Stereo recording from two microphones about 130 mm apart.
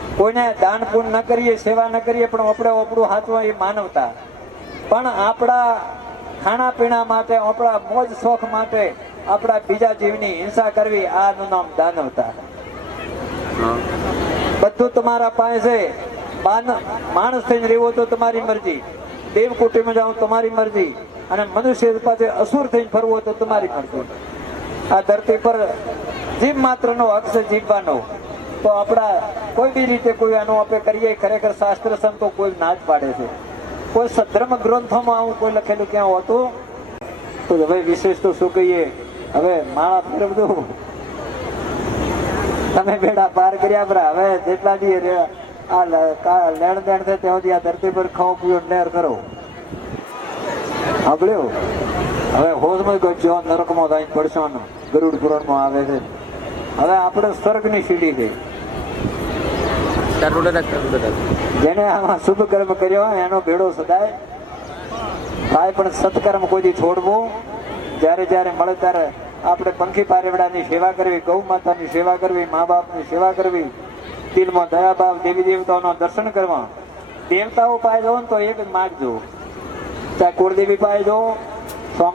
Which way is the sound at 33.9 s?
25° right (ahead or behind).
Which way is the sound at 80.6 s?
25° right (ahead or behind).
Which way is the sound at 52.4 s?
25° right (ahead or behind).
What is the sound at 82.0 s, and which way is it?
Speech, 45° right (ahead or behind).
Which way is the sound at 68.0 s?
30° right (ahead or behind).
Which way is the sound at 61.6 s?
30° right (ahead or behind).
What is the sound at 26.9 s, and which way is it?
A man's voice, 30° right (ahead or behind).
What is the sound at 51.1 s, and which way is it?
A man's voice, 40° right (ahead or behind).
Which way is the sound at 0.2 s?
25° right (ahead or behind).